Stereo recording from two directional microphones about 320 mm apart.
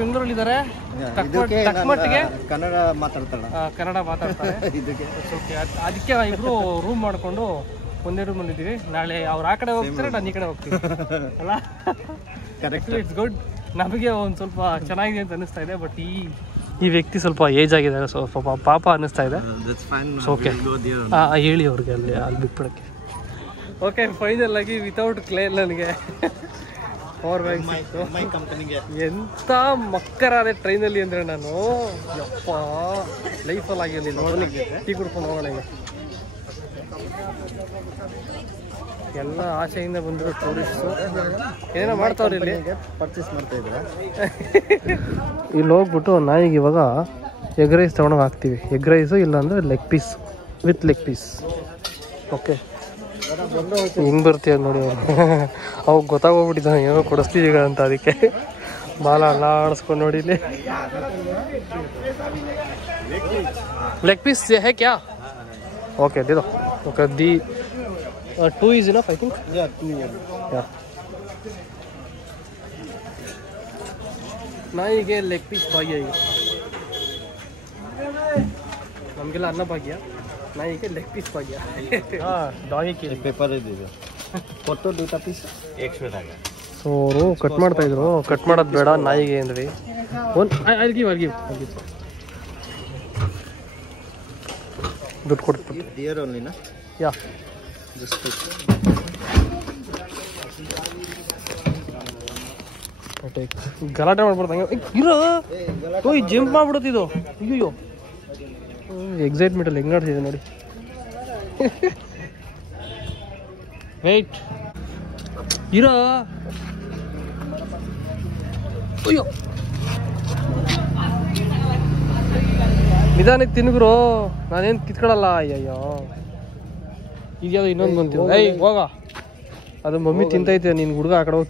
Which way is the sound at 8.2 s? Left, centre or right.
Centre.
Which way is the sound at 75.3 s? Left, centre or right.
Left.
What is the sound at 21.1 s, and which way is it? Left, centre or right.
Speech, centre.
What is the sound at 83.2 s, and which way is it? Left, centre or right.
Speech, left.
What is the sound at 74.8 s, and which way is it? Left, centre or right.
Speech, centre.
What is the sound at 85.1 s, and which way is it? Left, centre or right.
Speech, centre.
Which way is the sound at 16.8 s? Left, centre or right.
Centre.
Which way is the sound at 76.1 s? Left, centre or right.
Left.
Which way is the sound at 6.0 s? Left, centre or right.
Centre.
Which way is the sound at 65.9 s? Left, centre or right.
Centre.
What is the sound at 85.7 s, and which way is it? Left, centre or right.
Speech, centre.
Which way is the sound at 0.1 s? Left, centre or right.
Centre.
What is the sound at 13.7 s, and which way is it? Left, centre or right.
Speech, centre.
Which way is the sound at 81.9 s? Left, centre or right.
Centre.